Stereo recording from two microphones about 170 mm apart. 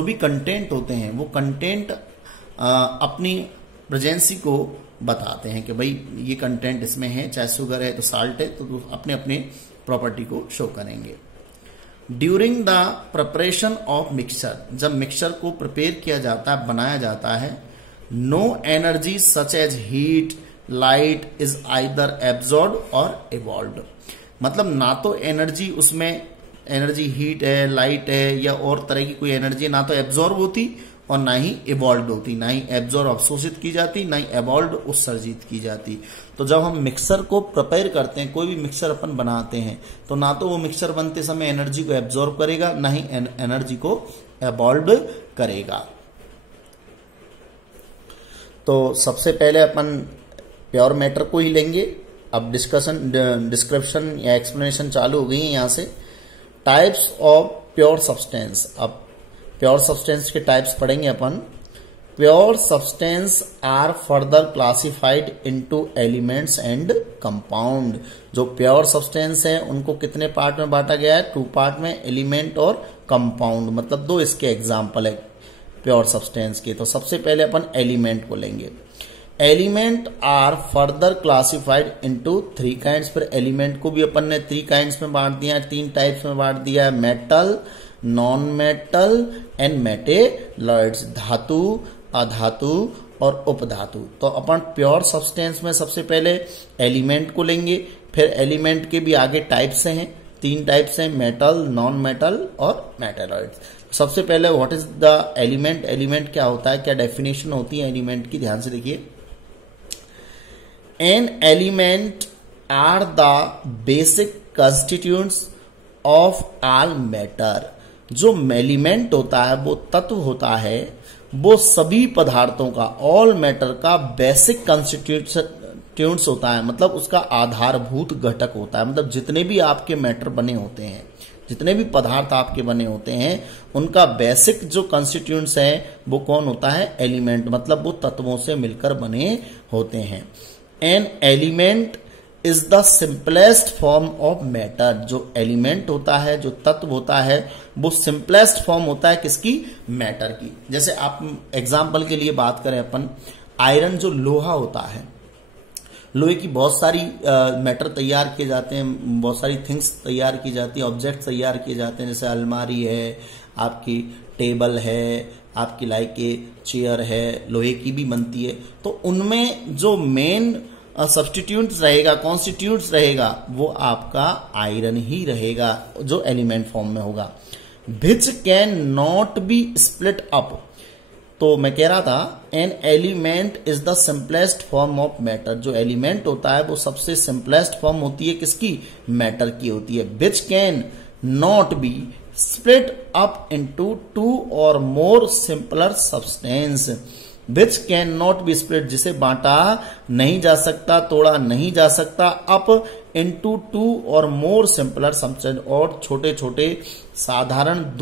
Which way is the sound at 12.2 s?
55° right (ahead or behind).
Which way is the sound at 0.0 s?
45° right (ahead or behind).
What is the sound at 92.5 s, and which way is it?
Speech, 35° right (ahead or behind).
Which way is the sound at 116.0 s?
35° right (ahead or behind).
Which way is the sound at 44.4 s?
45° right (ahead or behind).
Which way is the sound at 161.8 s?
35° right (ahead or behind).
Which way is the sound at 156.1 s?
35° right (ahead or behind).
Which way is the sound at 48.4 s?
25° right (ahead or behind).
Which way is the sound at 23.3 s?
55° right (ahead or behind).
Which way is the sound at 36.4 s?
45° right (ahead or behind).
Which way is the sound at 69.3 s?
30° right (ahead or behind).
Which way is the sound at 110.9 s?
35° right (ahead or behind).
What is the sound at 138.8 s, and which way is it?
Speech, 35° right (ahead or behind).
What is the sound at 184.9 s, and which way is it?
Speech, 35° right (ahead or behind).